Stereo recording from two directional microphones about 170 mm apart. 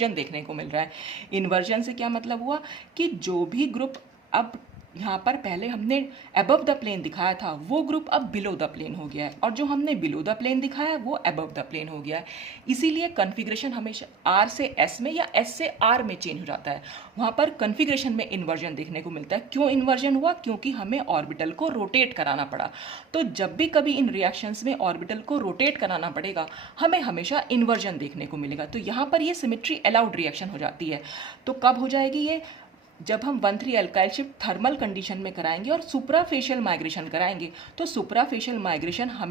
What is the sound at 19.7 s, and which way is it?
A woman's voice, 30° right (ahead or behind).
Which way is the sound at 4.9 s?
35° right (ahead or behind).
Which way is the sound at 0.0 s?
35° right (ahead or behind).